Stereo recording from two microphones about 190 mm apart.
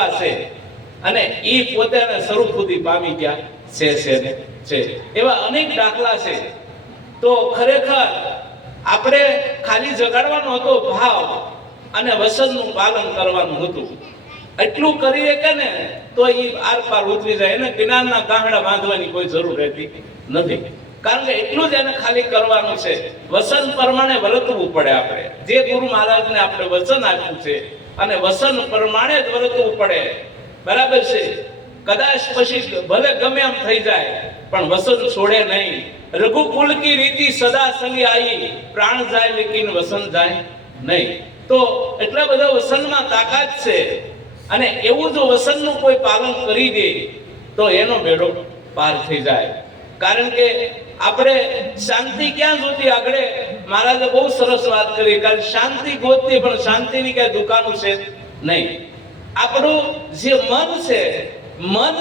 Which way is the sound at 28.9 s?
40° left (ahead or behind).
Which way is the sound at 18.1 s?
40° left (ahead or behind).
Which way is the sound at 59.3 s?
35° left (ahead or behind).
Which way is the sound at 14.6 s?
40° left (ahead or behind).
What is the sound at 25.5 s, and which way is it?
A man's voice, 40° left (ahead or behind).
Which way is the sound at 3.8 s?
40° left (ahead or behind).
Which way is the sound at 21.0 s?
40° left (ahead or behind).